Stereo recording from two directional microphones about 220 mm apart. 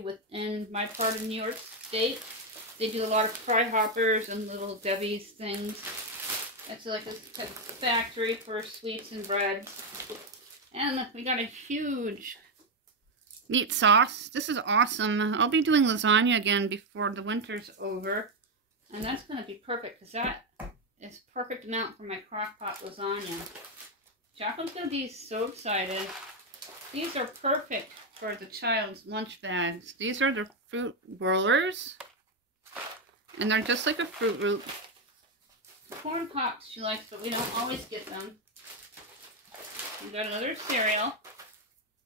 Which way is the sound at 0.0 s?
25° right (ahead or behind).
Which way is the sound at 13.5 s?
55° right (ahead or behind).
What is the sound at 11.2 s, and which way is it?
Speech, 35° right (ahead or behind).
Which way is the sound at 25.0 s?
30° right (ahead or behind).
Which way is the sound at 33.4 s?
55° right (ahead or behind).